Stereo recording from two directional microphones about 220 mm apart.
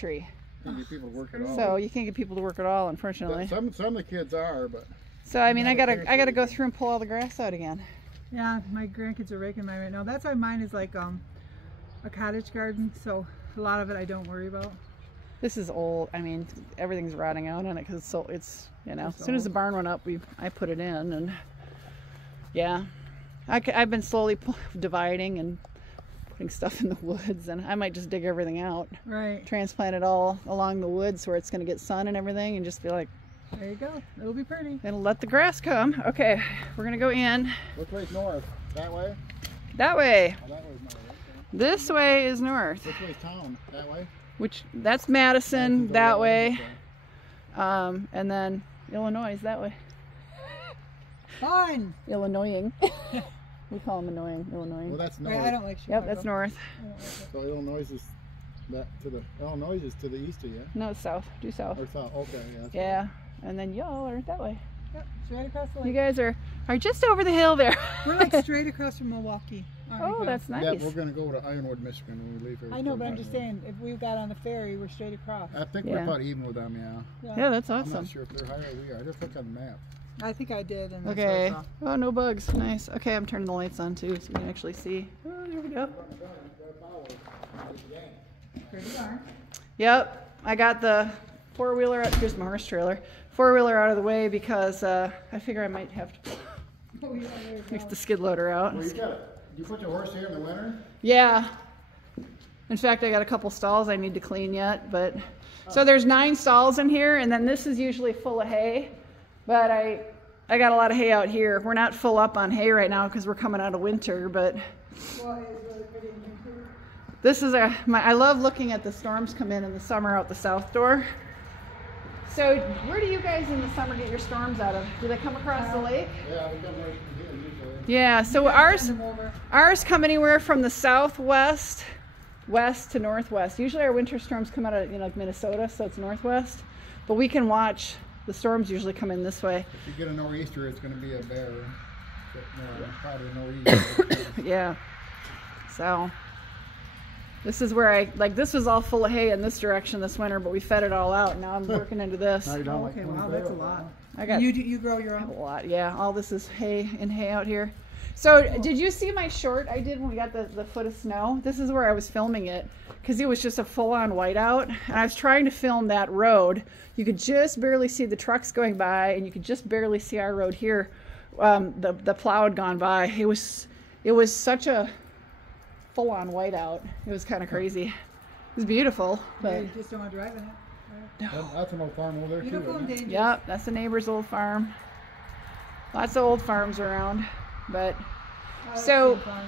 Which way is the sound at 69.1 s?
40° left (ahead or behind).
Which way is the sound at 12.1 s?
60° right (ahead or behind).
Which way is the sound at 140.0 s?
55° left (ahead or behind).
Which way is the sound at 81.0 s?
20° right (ahead or behind).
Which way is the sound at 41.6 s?
10° right (ahead or behind).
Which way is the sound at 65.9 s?
5° left (ahead or behind).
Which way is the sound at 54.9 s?
50° left (ahead or behind).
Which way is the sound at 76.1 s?
55° left (ahead or behind).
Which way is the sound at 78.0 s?
50° left (ahead or behind).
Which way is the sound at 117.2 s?
10° right (ahead or behind).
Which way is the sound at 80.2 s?
25° left (ahead or behind).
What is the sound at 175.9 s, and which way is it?
Speech, 15° right (ahead or behind).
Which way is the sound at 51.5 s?
35° left (ahead or behind).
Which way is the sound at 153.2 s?
55° left (ahead or behind).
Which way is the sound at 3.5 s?
55° right (ahead or behind).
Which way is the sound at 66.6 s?
5° right (ahead or behind).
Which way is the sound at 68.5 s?
55° left (ahead or behind).